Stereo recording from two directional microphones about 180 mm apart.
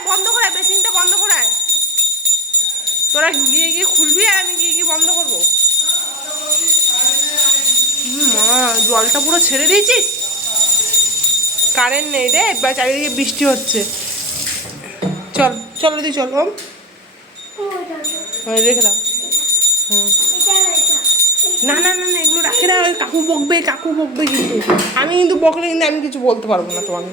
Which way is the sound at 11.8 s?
5° right (ahead or behind).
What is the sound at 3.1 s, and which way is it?
Speech, 5° right (ahead or behind).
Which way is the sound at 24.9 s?
25° right (ahead or behind).